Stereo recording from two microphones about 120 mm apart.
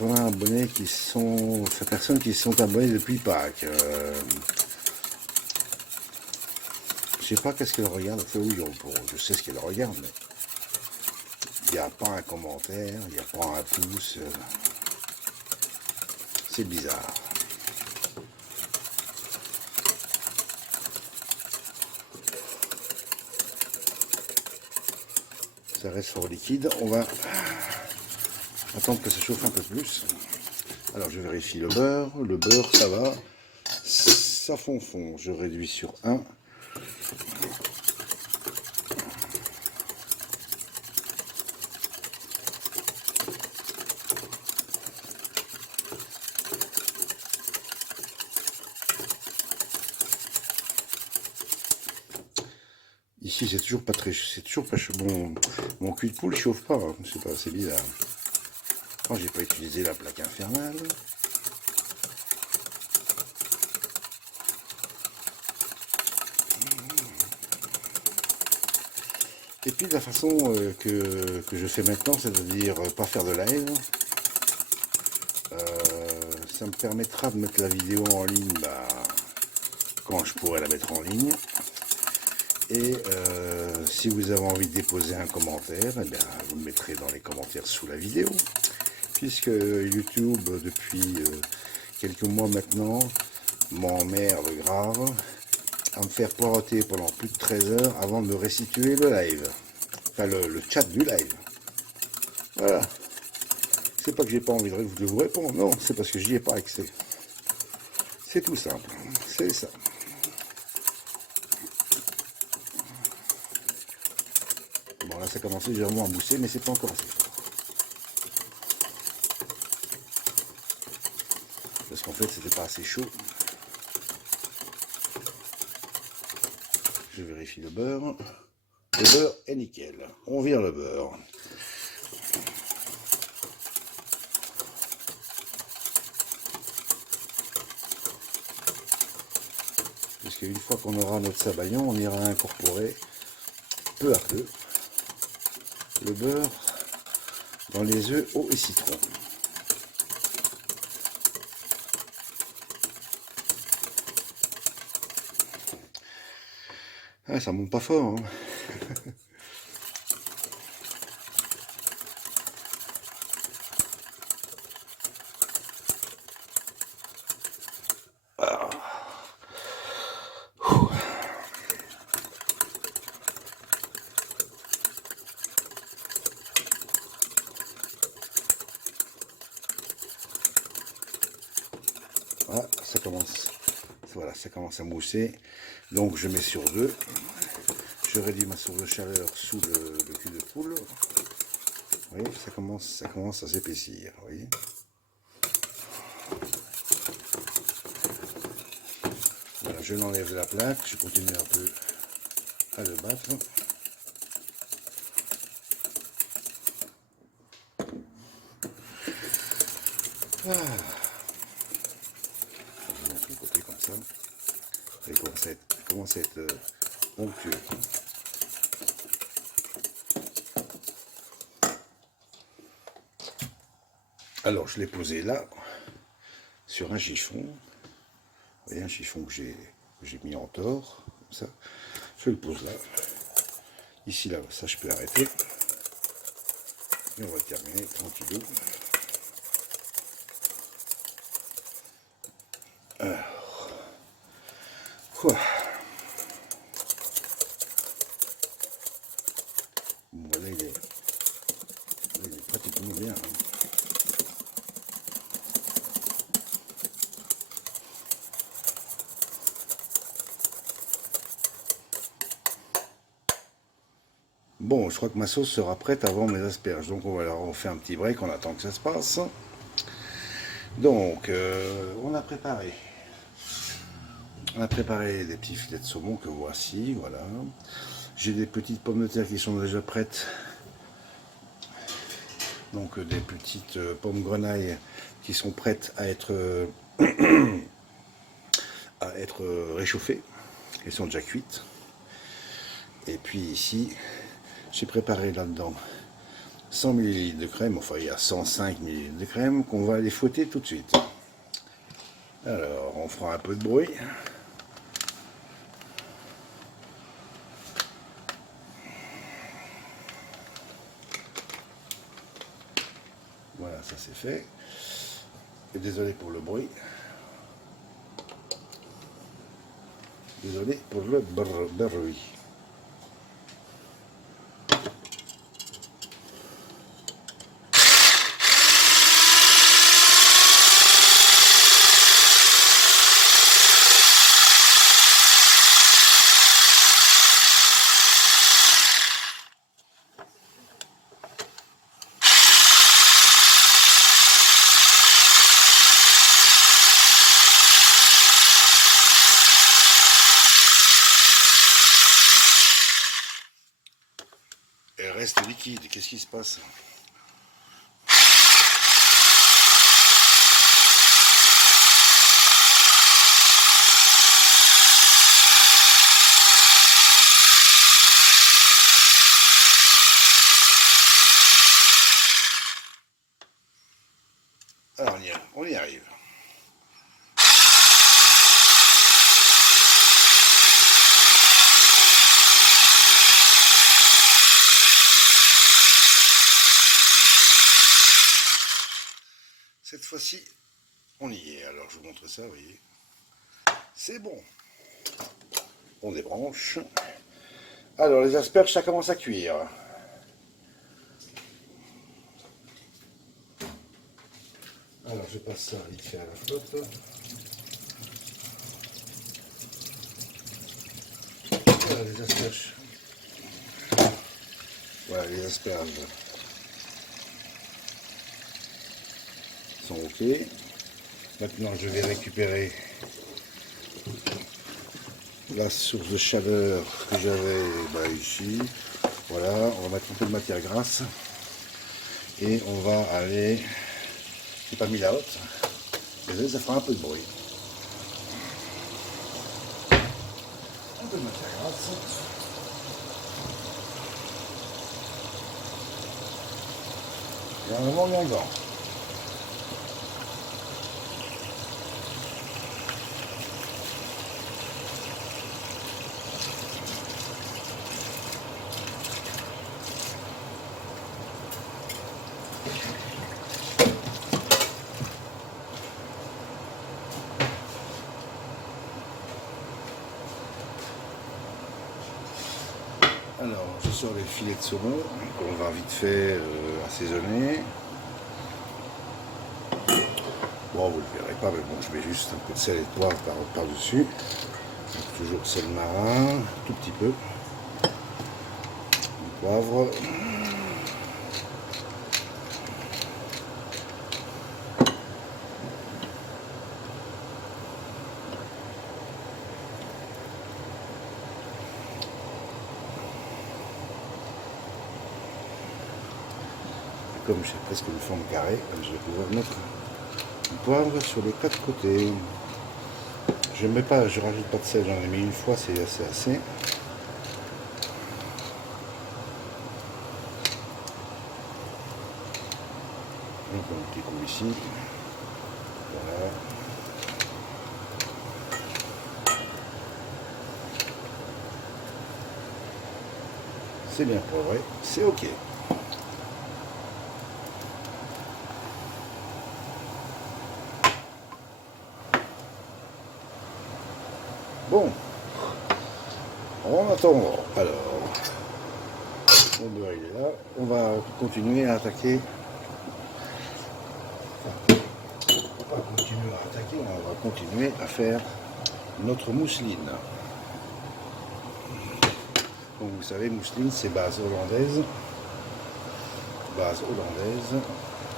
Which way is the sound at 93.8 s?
30° right (ahead or behind).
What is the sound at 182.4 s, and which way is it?
Sewing machine, 45° right (ahead or behind).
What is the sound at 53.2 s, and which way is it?
Speech, 35° right (ahead or behind).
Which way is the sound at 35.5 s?
45° left (ahead or behind).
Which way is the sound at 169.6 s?
15° right (ahead or behind).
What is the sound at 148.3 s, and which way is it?
Speech, 30° right (ahead or behind).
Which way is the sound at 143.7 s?
35° right (ahead or behind).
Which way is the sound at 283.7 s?
50° right (ahead or behind).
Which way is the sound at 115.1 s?
25° right (ahead or behind).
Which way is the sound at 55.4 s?
25° left (ahead or behind).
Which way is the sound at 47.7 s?
25° right (ahead or behind).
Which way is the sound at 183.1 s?
40° right (ahead or behind).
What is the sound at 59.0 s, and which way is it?
Speech, 20° right (ahead or behind).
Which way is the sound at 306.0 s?
5° left (ahead or behind).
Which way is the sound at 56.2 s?
5° right (ahead or behind).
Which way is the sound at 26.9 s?
5° right (ahead or behind).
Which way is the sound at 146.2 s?
35° right (ahead or behind).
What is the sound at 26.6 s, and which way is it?
Cutlery, 25° right (ahead or behind).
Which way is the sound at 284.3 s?
40° right (ahead or behind).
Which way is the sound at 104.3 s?
20° right (ahead or behind).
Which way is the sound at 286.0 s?
55° right (ahead or behind).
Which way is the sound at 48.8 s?
25° right (ahead or behind).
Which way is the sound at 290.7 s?
20° right (ahead or behind).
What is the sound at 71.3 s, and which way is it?
Speech, 30° right (ahead or behind).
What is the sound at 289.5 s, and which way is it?
Speech, 5° right (ahead or behind).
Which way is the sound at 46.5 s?
25° right (ahead or behind).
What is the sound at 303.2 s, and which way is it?
Speech, 15° right (ahead or behind).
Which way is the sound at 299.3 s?
20° right (ahead or behind).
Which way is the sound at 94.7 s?
30° right (ahead or behind).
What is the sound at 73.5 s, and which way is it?
Stir, 20° right (ahead or behind).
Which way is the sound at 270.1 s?
15° right (ahead or behind).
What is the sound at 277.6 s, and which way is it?
Speech, 35° right (ahead or behind).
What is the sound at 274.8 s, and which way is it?
Speech, 15° right (ahead or behind).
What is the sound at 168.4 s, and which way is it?
Burping, 10° right (ahead or behind).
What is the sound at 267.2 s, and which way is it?
Speech, 15° right (ahead or behind).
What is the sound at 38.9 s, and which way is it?
Sewing machine, 25° right (ahead or behind).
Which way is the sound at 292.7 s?
65° right (ahead or behind).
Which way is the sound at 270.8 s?
Centre (ahead or behind).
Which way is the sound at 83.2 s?
25° right (ahead or behind).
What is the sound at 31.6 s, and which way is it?
Speech, 35° left (ahead or behind).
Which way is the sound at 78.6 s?
25° right (ahead or behind).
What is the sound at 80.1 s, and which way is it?
Speech, 25° right (ahead or behind).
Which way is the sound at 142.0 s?
30° right (ahead or behind).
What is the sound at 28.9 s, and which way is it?
Speech, 10° right (ahead or behind).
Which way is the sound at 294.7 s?
60° right (ahead or behind).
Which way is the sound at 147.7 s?
30° right (ahead or behind).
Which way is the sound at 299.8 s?
35° right (ahead or behind).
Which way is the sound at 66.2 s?
20° right (ahead or behind).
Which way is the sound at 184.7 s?
20° right (ahead or behind).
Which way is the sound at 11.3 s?
30° right (ahead or behind).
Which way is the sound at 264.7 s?
45° right (ahead or behind).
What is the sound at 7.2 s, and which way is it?
Speech, 30° right (ahead or behind).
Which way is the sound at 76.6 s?
30° right (ahead or behind).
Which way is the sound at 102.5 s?
20° right (ahead or behind).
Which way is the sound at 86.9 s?
20° right (ahead or behind).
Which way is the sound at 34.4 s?
65° left (ahead or behind).